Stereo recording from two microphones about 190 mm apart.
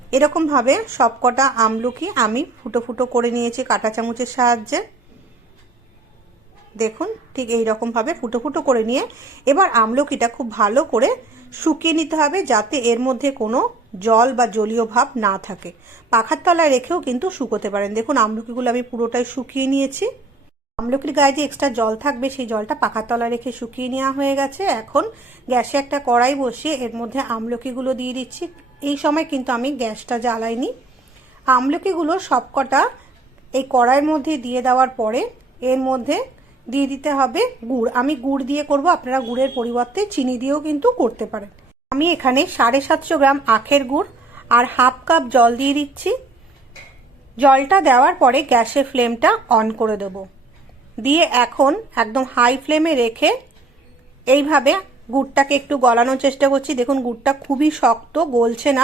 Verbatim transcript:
এরকম ভাবে সবকটা আমলকি আমি ফুটো ফুটো করে নিয়েছি কাঁটা চামচের সাহায্যে। দেখুন ঠিক এই রকম ভাবে ফুটো ফুটো করে নিয়ে এবার আমলকিটা খুব ভালো করে শুকিয়ে নিতে হবে, যাতে এর মধ্যে কোনো জল বা জলীয় ভাব না থাকে। পাখার তলায় রেখেও কিন্তু শুকোতে পারেন। দেখুন আমলকিগুলো আমি পুরোটাই শুকিয়ে নিয়েছি। আমলকির গায়ে যে এক্সট্রা জল থাকবে সেই জলটা পাখার তলায় রেখে শুকিয়ে নেওয়া হয়ে গেছে। এখন গ্যাসে একটা কড়াই বসিয়ে এর মধ্যে আমলকিগুলো দিয়ে দিচ্ছি। এই সময় কিন্তু আমি গ্যাসটা জ্বালাইনি। আমলকিগুলো সবকটা এই কড়াইয়ের মধ্যে দিয়ে দেওয়ার পরে এর মধ্যে দিয়ে দিতে হবে গুড়। আমি গুড় দিয়ে করব, আপনারা গুড়ের পরিবর্তে চিনি দিয়েও কিন্তু করতে পারেন। আমি এখানে সাড়ে সাতশো গ্রাম আখের গুড় আর হাফ কাপ জল দিয়ে দিচ্ছি। জলটা দেওয়ার পরে গ্যাসের ফ্লেমটা অন করে দেব, দিয়ে এখন একদম হাই ফ্লেমে রেখে এইভাবে গুড়টাকে একটু গলানোর চেষ্টা করছি। দেখুন গুড়টা খুবই শক্ত, গলছে না।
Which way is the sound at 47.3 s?
10° right (ahead or behind).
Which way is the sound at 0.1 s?
15° right (ahead or behind).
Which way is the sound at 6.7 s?
15° right (ahead or behind).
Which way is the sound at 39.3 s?
10° right (ahead or behind).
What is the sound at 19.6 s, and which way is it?
Speech, 10° right (ahead or behind).